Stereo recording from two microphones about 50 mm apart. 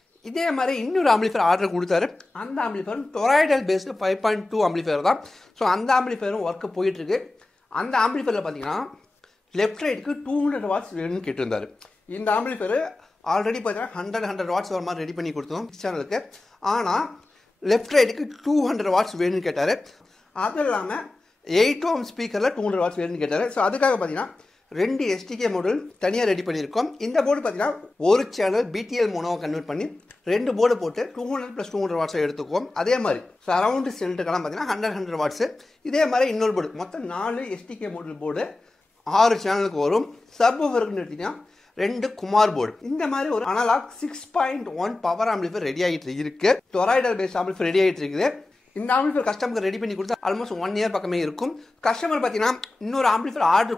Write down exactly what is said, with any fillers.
இதே மாதிரி இன்னொரு ஆம்பிளிஃபையர் ஆர்டர் கொடுத்தாரு. அந்த ஆம்பிளிஃபையரும் toroidal based five point two amplifier தான். ஸோ அந்த ஆம்பிளிஃபையரும் ஒர்க்கு போயிட்டுருக்கு. அந்த ஆம்பிளிஃபையரில் பார்த்தீங்கன்னா லெஃப்ட் ரைட்டுக்கு டூ ஹண்ட்ரட் வாட்ஸ் வேணும்னு கேட்டிருந்தாரு. இந்த ஆம்பிளிஃபையர் ஆல்ரெடி பார்த்தீங்கன்னா ஹண்ட்ரட் ஹண்ட்ரட் வாட்ஸ் வர மாதிரி ரெடி பண்ணி கொடுத்தோம் சேனலுக்கு. ஆனால் லெஃப்ட் ரைட்டுக்கு டூ ஹண்ட்ரட் வாட்ஸ் வேணும்னு கேட்டார். அது இல்லாமல் எயிட் ஓம் ஸ்பீக்கரில் டூ ஹண்ட்ரட் வாட்ஸ் வேணும்னு கேட்டார். ஸோ அதுக்காக பார்த்தீங்கன்னா ரெண்டு எஸ்டிகே மாடல் தனியாக ரெடி பண்ணியிருக்கோம். இந்த போர்டு பார்த்தீங்கன்னா ஒரு சேனல் பிடிஎல் மோனோவை கன்வெர்ட் பண்ணி ரெண்டு போர்டு போட்டு two hundred plus two hundred வாட்ஸை எடுத்துக்குவோம். அதே மாதிரி சரவுண்டு சென்டருக்கெல்லாம் பார்த்தீங்கன்னா ஹண்ட்ரட் ஹண்ட்ரட் வாட்ஸு. இதே மாதிரி இன்னொரு போர்டு மொத்தம் நாலு எஸ்டிகே மாடல் போர்டு ஆறு சேனலுக்கு வரும். சப் ஊஃபருக்குன்னு எடுத்திங்கன்னா ரெண்டு குமார் போர்டு. இந்த மாதிரி ஒரு analogue six point one power amplifier ready ஆகிட்டு இருக்கு. டொராய்டல் பேஸ்ட் ஆம்பிளிஃபையர் ரெடி ஆகிட்டு இருக்குது. இந்த ஆம்பிளிஃபையர் கஸ்டமருக்கு ரெடி பண்ணி கொடுத்தா ஆல்மோஸ்ட் ஒன் இயர் பக்கமே இருக்கும். கஸ்டமர் பார்த்தீங்கன்னா இன்னொரு ஆம்பிளிஃபையர் ஆர்டர்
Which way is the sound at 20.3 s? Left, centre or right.
Left.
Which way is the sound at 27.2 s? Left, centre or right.
Centre.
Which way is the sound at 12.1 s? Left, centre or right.
Left.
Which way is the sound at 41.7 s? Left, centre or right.
Centre.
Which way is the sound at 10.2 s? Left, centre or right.
Left.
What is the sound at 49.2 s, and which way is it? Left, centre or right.
Speech, centre.